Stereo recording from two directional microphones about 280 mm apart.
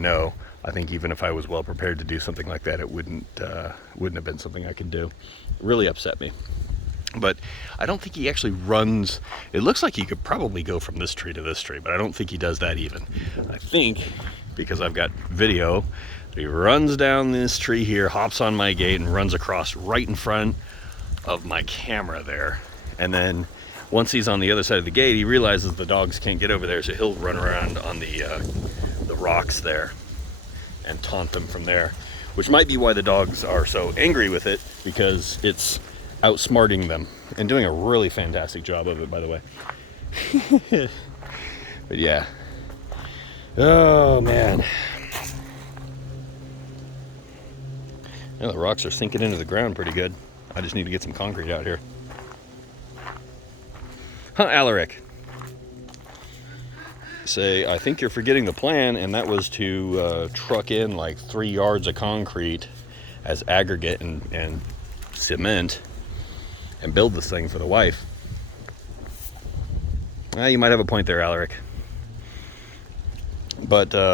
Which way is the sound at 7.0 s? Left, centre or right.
Centre.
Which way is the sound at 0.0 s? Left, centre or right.
Centre.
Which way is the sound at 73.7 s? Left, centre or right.
Centre.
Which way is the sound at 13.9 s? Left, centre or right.
Centre.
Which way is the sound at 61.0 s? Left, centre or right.
Centre.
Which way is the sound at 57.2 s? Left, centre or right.
Centre.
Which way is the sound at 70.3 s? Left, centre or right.
Centre.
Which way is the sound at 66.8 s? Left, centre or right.
Centre.